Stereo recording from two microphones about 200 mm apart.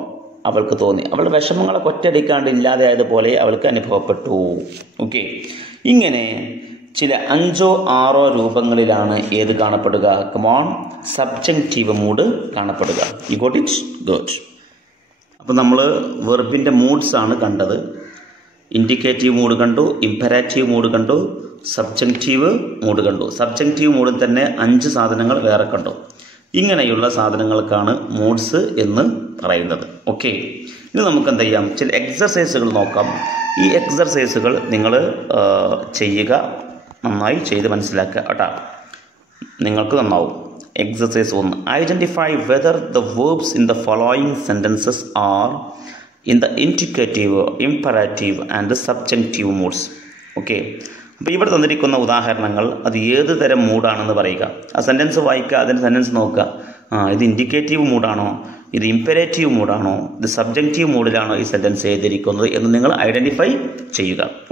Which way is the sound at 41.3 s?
15° right (ahead or behind).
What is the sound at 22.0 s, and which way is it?
A man's voice, 25° right (ahead or behind).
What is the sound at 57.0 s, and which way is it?
Speech, 45° left (ahead or behind).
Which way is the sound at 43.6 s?
5° right (ahead or behind).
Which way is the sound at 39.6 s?
20° right (ahead or behind).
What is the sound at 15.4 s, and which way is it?
A man's voice, 20° right (ahead or behind).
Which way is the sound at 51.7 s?
15° right (ahead or behind).